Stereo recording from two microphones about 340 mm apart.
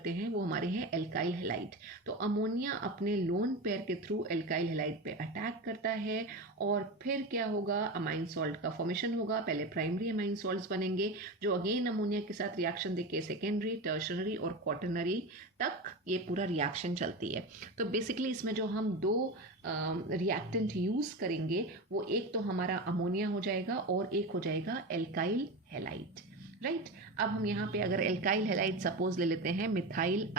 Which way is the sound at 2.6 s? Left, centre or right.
Right.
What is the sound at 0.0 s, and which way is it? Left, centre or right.
Speech, right.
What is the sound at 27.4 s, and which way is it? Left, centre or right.
Speech, right.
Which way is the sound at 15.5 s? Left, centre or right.
Right.